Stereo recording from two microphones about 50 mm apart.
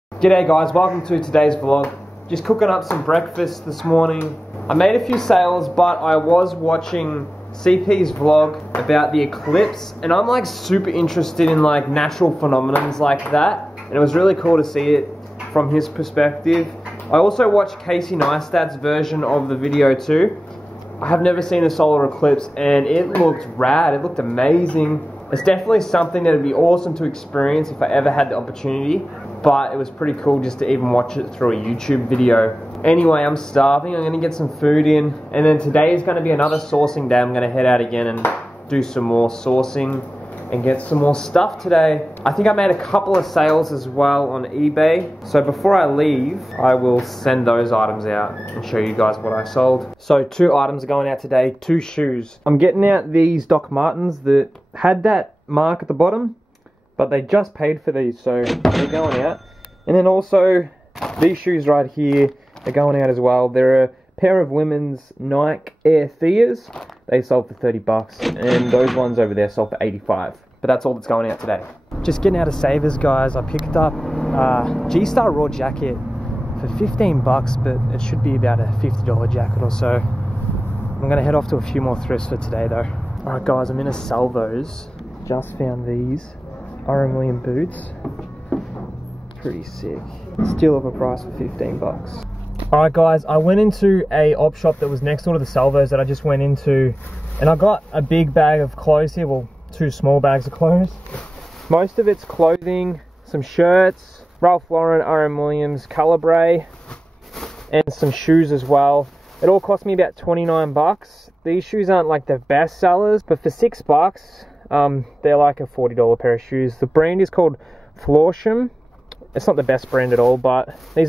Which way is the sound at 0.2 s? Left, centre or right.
Centre.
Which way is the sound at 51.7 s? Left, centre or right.
Centre.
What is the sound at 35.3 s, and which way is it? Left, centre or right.
Speech, centre.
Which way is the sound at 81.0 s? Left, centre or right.
Left.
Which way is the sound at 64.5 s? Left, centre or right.
Centre.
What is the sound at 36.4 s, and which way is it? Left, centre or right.
Speech, centre.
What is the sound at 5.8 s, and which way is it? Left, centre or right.
Speech, centre.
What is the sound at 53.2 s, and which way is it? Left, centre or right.
Speech, centre.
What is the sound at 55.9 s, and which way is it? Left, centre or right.
Speech, centre.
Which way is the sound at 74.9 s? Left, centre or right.
Centre.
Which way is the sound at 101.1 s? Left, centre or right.
Left.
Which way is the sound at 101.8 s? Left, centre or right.
Centre.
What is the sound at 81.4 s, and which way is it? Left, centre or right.
Speech, centre.